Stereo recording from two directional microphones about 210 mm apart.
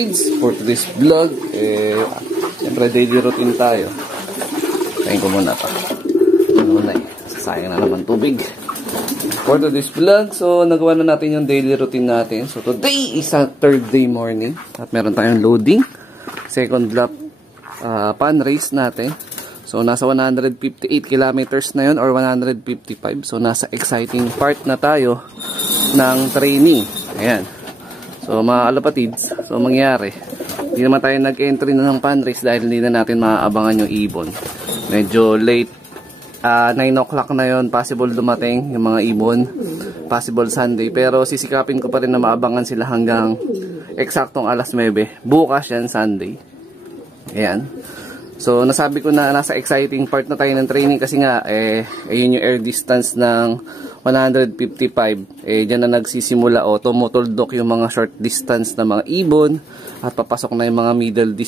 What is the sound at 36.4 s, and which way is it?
Speech, 10° right (ahead or behind).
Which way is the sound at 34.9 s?
5° left (ahead or behind).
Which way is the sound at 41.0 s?
15° right (ahead or behind).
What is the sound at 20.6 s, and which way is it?
Speech, 20° right (ahead or behind).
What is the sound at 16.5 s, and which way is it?
Speech, 10° right (ahead or behind).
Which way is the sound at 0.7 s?
20° right (ahead or behind).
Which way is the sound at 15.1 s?
10° left (ahead or behind).